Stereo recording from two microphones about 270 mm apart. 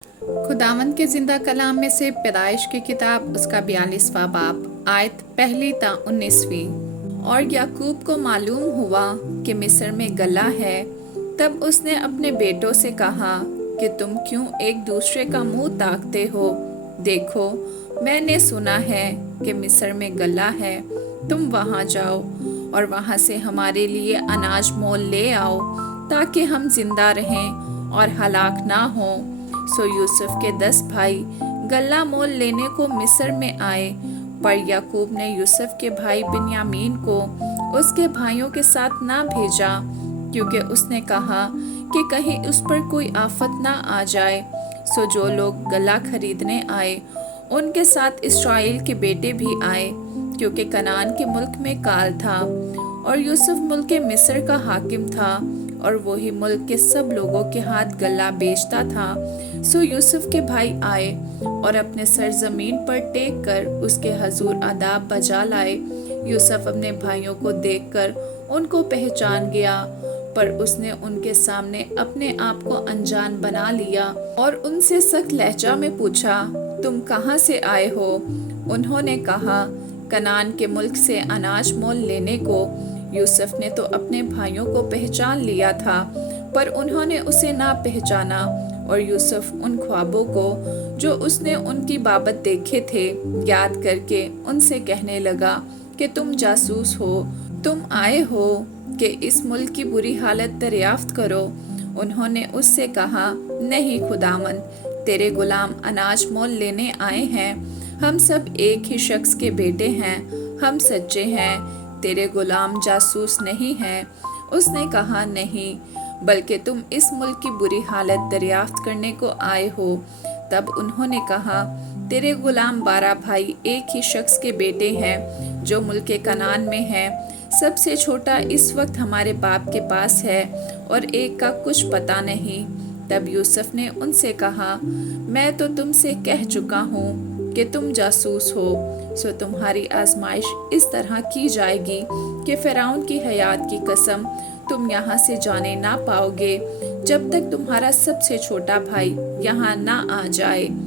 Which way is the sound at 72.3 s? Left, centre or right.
Right.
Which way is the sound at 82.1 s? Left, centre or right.
Right.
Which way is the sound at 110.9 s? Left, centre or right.
Right.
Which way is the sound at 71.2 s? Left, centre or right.
Right.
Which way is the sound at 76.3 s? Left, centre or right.
Right.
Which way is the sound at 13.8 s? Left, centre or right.
Right.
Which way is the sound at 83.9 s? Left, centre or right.
Right.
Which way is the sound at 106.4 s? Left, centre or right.
Right.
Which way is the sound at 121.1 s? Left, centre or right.
Right.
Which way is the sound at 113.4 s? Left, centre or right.
Right.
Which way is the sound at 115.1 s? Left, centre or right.
Right.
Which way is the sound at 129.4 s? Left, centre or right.
Right.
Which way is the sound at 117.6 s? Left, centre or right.
Right.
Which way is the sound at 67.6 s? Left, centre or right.
Right.